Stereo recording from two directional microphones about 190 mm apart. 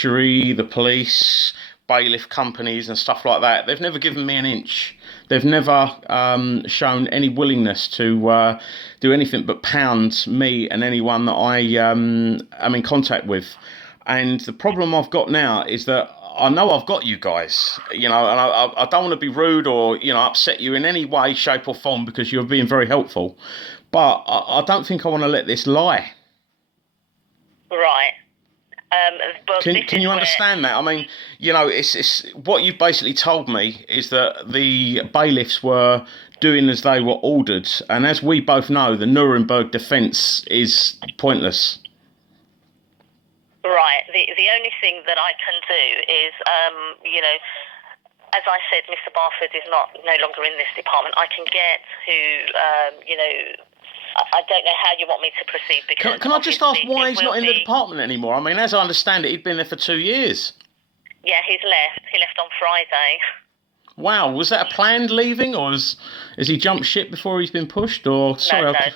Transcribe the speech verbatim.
the police, bailiff companies and stuff like that, they've never given me an inch. They've never um, shown any willingness to uh, do anything but pound me and anyone that I um, am in contact with. And the problem I've got now is that I know I've got you guys, you know, and I, I don't want to be rude or, you know, upset you in any way, shape or form because you're being very helpful. But I, I don't think I want to let this lie. Right. Um, but can can you where... understand that? I mean, you know, it's it's what you basically told me is that the bailiffs were doing as they were ordered. And as we both know, the Nuremberg defence is pointless. Right. The the only thing that I can do is, um, you know, as I said, Mister Barford is not no longer in this department. I can get to, um, you know, I, I don't know how you want me to proceed. Because can, can I just ask why he's not in the department anymore? I mean, as I understand it, he'd been there for two years. Yeah, he's left. He left on Friday. Wow. Was that a planned leaving, or is, is he jumped ship before he's been pushed? Or sorry, no, no,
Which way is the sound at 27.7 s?
40° right (ahead or behind).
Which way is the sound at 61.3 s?
40° right (ahead or behind).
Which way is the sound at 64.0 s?
25° left (ahead or behind).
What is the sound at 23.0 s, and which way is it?
Speech, 20° left (ahead or behind).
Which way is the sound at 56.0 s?
25° left (ahead or behind).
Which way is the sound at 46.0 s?
40° right (ahead or behind).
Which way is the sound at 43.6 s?
40° right (ahead or behind).